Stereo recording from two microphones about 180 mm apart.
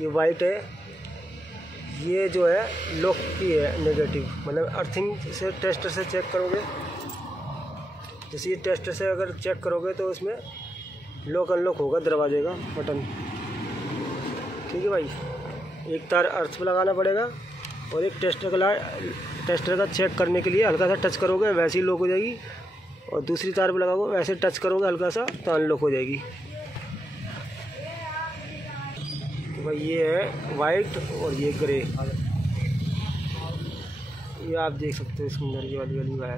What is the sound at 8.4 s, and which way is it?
Speech, 15° left (ahead or behind).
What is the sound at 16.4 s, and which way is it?
Speech, 25° left (ahead or behind).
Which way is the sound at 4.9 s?
20° left (ahead or behind).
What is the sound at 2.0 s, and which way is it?
Speech, 10° left (ahead or behind).